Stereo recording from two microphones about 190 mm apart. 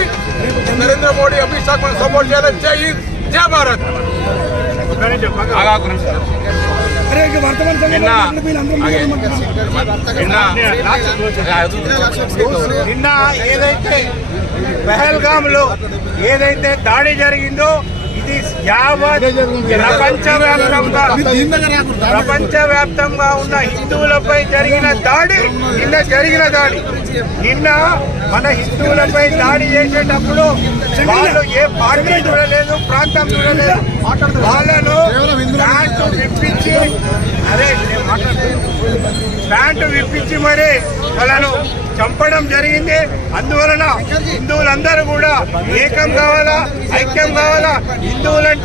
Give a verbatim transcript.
నరేంద్ర మోడీ అమిత్ షా మనం సపోర్ట్ చేయాలి. జై హింద్, జై భారత్. నిన్న ఏదైతే పహల్గామ్ లో ఏదైతే దాడి జరిగిందో ఇది యావత్ ప్రపంచవ్యాప్తంగా ప్రపంచవ్యాప్తంగా ఉన్న హిందువులపై జరిగిన దాడి నిన్న జరిగిన దాడి నిన్న మన హిందువులపై దాడి చేసేటప్పుడు వాళ్ళు ఏ పార్టీ చూడలేదు, ప్రాంతం చూడలేదు. వాళ్ళను ప్యాంటు విప్పించి అదే ప్యాంటు విప్పించి మరి వాళ్ళను చంపడం జరిగింది. అందువలన హిందువులందరూ కూడా ఏకం కావాలా, ఐక్యం కావాలా. హిందువులంటే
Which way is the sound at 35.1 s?
65° right (ahead or behind).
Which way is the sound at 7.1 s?
50° right (ahead or behind).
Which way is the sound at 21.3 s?
55° right (ahead or behind).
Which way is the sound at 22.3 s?
5° left (ahead or behind).